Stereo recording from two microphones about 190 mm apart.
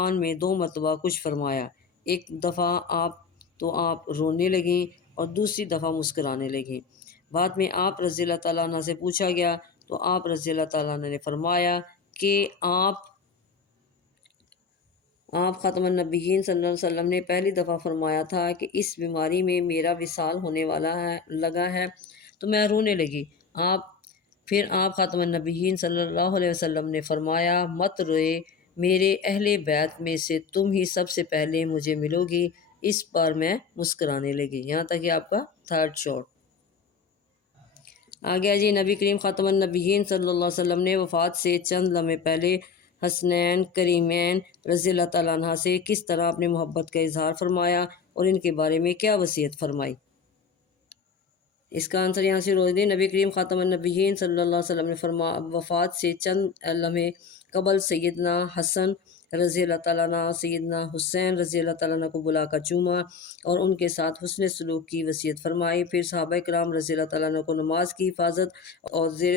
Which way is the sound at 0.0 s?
50° left (ahead or behind).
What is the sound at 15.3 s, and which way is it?
Speech, 60° left (ahead or behind).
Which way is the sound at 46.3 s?
55° left (ahead or behind).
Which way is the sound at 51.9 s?
55° left (ahead or behind).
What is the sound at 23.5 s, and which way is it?
Speech, 55° left (ahead or behind).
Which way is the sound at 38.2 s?
55° left (ahead or behind).